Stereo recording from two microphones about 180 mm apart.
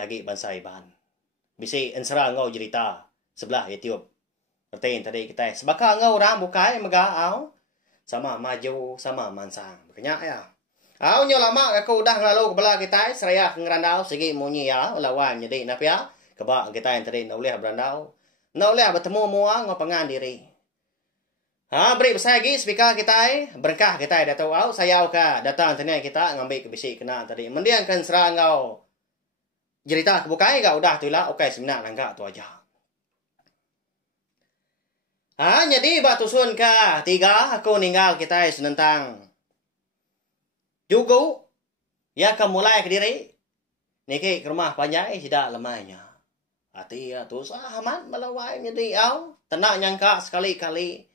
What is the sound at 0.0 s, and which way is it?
Speech, 45° left (ahead or behind).